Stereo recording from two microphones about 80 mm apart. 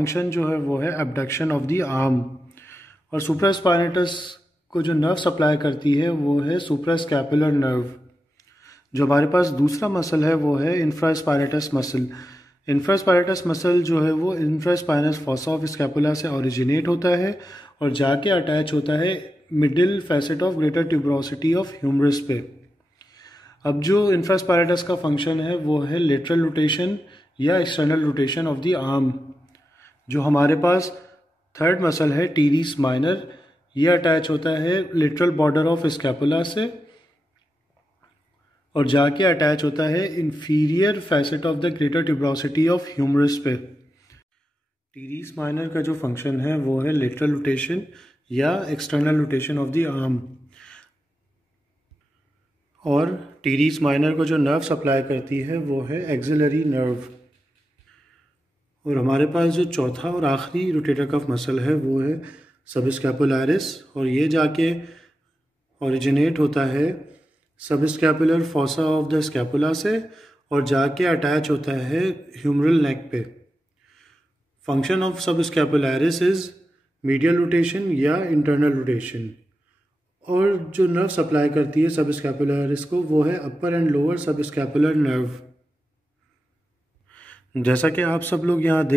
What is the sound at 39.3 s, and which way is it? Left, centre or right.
A man's voice, left.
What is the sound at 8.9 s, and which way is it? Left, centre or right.
A man's voice, left.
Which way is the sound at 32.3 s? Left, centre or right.
Left.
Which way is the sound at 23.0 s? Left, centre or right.
Left.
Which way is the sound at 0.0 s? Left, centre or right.
Left.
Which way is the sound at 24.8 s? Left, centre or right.
Left.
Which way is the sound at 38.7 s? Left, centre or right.
Left.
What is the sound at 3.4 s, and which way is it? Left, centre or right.
A man's voice, left.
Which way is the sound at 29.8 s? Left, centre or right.
Left.